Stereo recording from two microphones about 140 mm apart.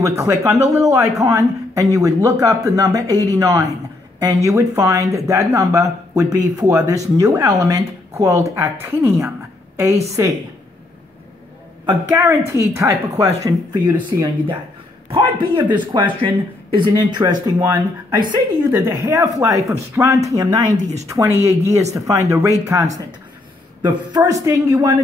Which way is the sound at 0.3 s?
25° right (ahead or behind).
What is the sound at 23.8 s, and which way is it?
Speech, 25° right (ahead or behind).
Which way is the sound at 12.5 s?
20° right (ahead or behind).